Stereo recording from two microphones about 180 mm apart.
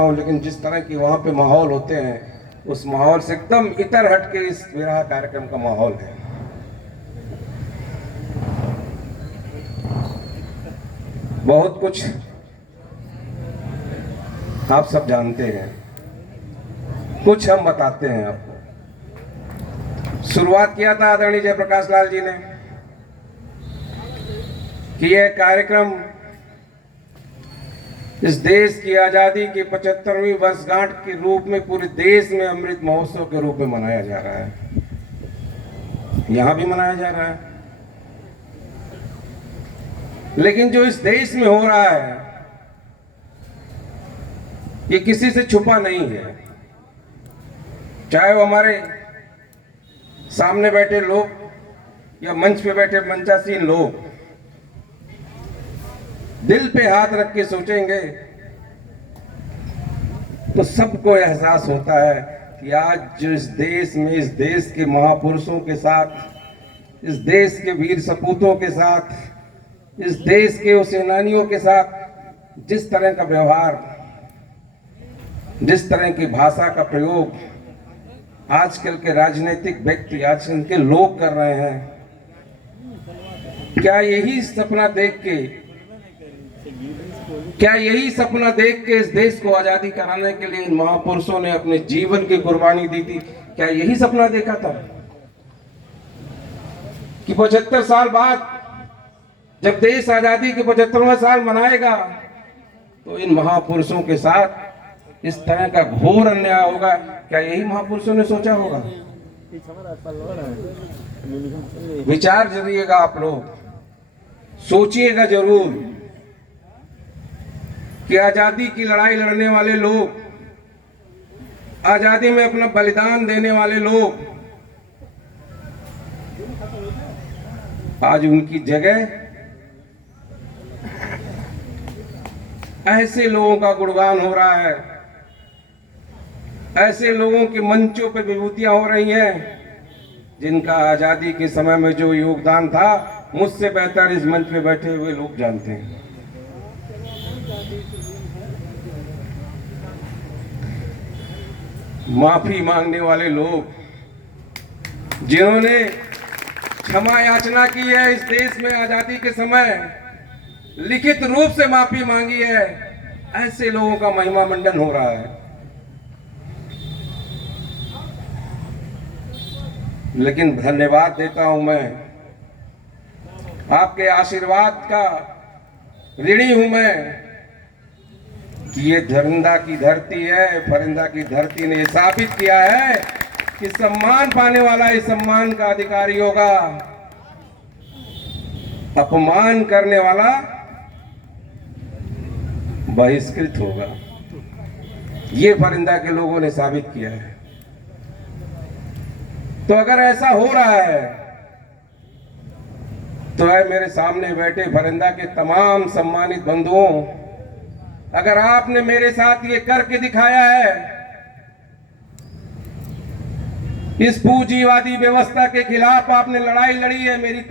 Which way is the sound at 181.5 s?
90° right.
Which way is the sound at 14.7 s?
50° right (ahead or behind).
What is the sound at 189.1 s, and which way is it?
Speech, 50° right (ahead or behind).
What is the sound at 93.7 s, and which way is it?
A man's voice, 10° left (ahead or behind).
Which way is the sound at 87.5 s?
80° right.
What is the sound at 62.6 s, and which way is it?
Speech, 90° right.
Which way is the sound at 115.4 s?
90° right.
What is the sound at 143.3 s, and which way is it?
A man's voice, 90° right.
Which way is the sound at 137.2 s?
90° right.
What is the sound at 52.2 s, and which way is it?
A man's voice, 50° right (ahead or behind).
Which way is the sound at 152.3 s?
90° right.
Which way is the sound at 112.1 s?
30° left (ahead or behind).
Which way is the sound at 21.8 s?
50° right (ahead or behind).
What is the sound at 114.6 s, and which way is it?
A man's voice, 75° right (ahead or behind).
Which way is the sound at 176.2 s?
90° right.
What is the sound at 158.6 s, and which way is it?
Speech, 45° right (ahead or behind).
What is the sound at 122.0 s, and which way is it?
A man's voice, 90° right.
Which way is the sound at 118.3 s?
90° right.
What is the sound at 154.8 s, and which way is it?
Finger snapping, 65° right (ahead or behind).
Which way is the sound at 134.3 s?
90° right.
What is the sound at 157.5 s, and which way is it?
A man's voice, 90° right.